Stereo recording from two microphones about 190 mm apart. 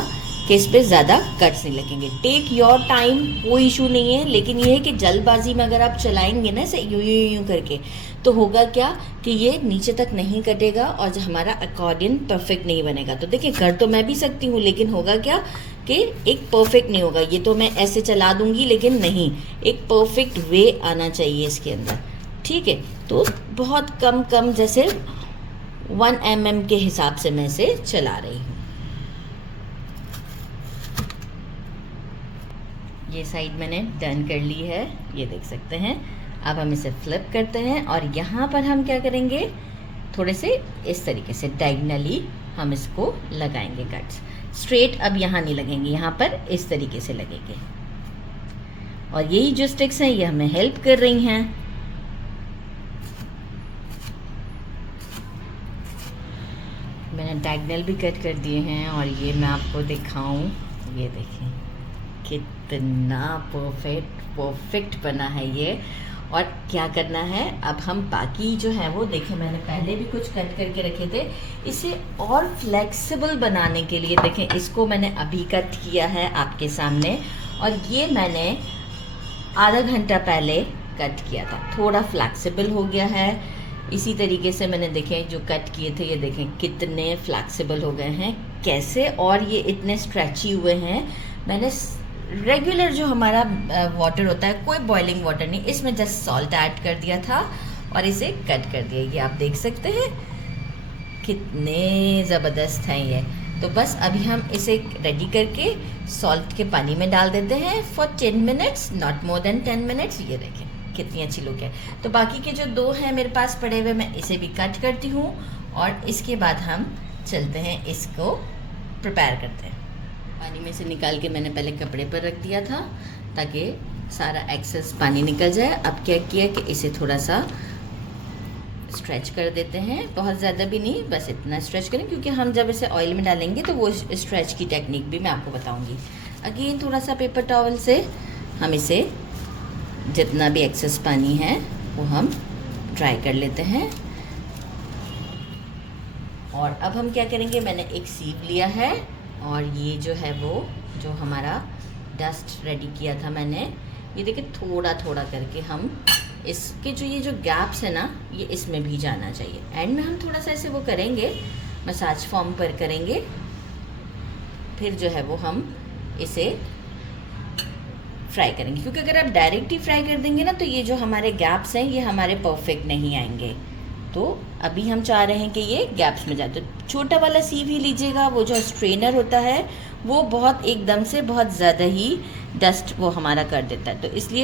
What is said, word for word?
कि इस पे ज़्यादा कट्स नहीं लगेंगे। टेक योर टाइम, कोई इशू नहीं है, लेकिन ये है कि जल्दबाजी में अगर आप चलाएंगे ना इसे यूं यूं यूं करके, तो होगा क्या कि ये नीचे तक नहीं कटेगा और जो हमारा अकॉर्डियन परफेक्ट नहीं बनेगा। तो देखिए कर तो मैं भी सकती हूँ, लेकिन होगा क्या कि एक परफेक्ट नहीं होगा। ये तो मैं ऐसे चला दूंगी, लेकिन नहीं, एक परफेक्ट वे आना चाहिए इसके अंदर, ठीक है। तो बहुत कम कम जैसे वन एम एम के हिसाब से मैं इसे चला रही हूँ। ये साइड मैंने डन कर ली है, ये देख सकते हैं। अब हम इसे फ्लिप करते हैं और यहाँ पर हम क्या करेंगे, थोड़े से इस तरीके से डायगनली हम इसको लगाएंगे कट्स। स्ट्रेट अब यहाँ नहीं लगेंगे, यहाँ पर इस तरीके से लगेंगे। और यही जो स्टिक्स हैं ये हमें हेल्प कर रही हैं। मैंने डायगनल भी कट कर दिए हैं और ये मैं आपको दिखाऊं, ये देखें कितना परफेक्ट परफेक्ट बना है ये। और क्या करना है, अब हम बाकी जो है वो देखें, मैंने पहले भी कुछ कट करके रखे थे। इसे और फ्लेक्सिबल बनाने के लिए देखें, इसको मैंने अभी कट किया है आपके सामने, और ये मैंने आधा घंटा पहले कट किया था। थोड़ा फ्लेक्सिबल हो गया है। इसी तरीके से मैंने देखें जो कट किए थे, ये देखें कितने फ्लेक्सिबल हो गए हैं कैसे, और ये इतने स्ट्रेची हुए हैं। मैंने रेगुलर जो हमारा वाटर होता है, कोई बॉइलिंग वाटर नहीं, इसमें जस्ट सॉल्ट ऐड कर दिया था और इसे कट कर दिया। ये आप देख सकते हैं कितने ज़बरदस्त हैं ये। तो बस अभी हम इसे रेडी करके सॉल्ट के पानी में डाल देते हैं for ten minutes, not more than ten minutes. ये देखें कितनी अच्छी लुक है। तो बाकी के जो दो हैं मेरे पास पड़े हुए, मैं इसे भी कट करती हूँ और इसके बाद हम चलते हैं, इसको प्रिपेयर करते हैं। पानी में से निकाल के मैंने पहले कपड़े पर रख दिया था ताकि सारा एक्सेस पानी निकल जाए। अब क्या किया कि इसे थोड़ा सा स्ट्रेच कर देते हैं, बहुत ज़्यादा भी नहीं, बस इतना स्ट्रेच करें, क्योंकि हम जब इसे ऑयल में डालेंगे तो वो स्ट्रेच की टेक्निक भी मैं आपको बताऊंगी। अगेन थोड़ा सा पेपर टॉवल से हम इसे जितना भी एक्सेस पानी है वो हम ड्राई कर लेते हैं। और अब हम क्या करेंगे, मैंने एक सीव लिया है और ये जो है वो जो हमारा डस्ट रेडी किया था मैंने, ये देखिए थोड़ा थोड़ा करके हम इसके जो ये जो गैप्स है ना, ये इसमें भी जाना चाहिए। एंड में हम थोड़ा सा ऐसे वो करेंगे, मसाज फॉर्म पर करेंगे, फिर जो है वो हम इसे फ्राई करेंगे। क्योंकि अगर आप डायरेक्ट ही फ्राई कर देंगे ना, तो ये जो हमारे गैप्स हैं ये हमारे परफेक्ट नहीं आएंगे। तो अभी हम चाह रहे हैं कि ये गैप्स में जाए, तो छोटा वाला सीव ही लीजिएगा। वो जो स्ट्रेनर होता है वो बहुत एकदम से बहुत ज़्यादा ही डस्ट वो हमारा कर देता है, तो इसलिए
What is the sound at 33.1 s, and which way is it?
A woman's voice, centre (ahead or behind).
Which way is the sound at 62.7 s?
10° left (ahead or behind).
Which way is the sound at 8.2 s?
35° right (ahead or behind).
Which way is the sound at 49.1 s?
10° right (ahead or behind).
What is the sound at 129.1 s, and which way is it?
A woman's voice, 55° right (ahead or behind).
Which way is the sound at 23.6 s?
35° right (ahead or behind).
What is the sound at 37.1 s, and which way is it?
A woman's voice, 5° left (ahead or behind).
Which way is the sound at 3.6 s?
35° right (ahead or behind).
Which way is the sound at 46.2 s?
5° right (ahead or behind).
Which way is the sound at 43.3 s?
Centre (ahead or behind).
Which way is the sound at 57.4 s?
5° left (ahead or behind).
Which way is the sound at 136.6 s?
50° right (ahead or behind).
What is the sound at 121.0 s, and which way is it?
A woman's voice, 50° right (ahead or behind).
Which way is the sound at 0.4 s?
40° right (ahead or behind).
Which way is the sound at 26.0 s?
30° right (ahead or behind).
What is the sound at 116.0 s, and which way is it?
A woman's voice, 55° right (ahead or behind).